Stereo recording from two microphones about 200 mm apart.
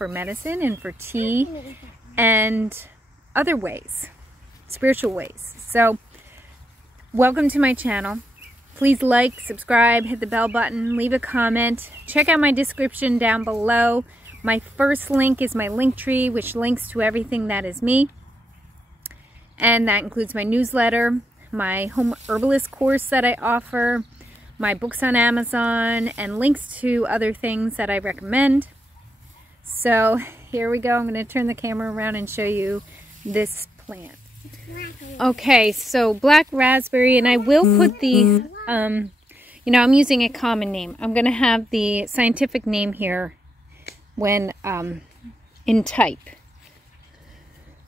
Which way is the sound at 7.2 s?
10° right (ahead or behind).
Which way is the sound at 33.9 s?
10° right (ahead or behind).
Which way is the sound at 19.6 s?
10° right (ahead or behind).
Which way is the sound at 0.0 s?
10° right (ahead or behind).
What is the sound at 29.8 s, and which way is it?
Speech, 10° right (ahead or behind).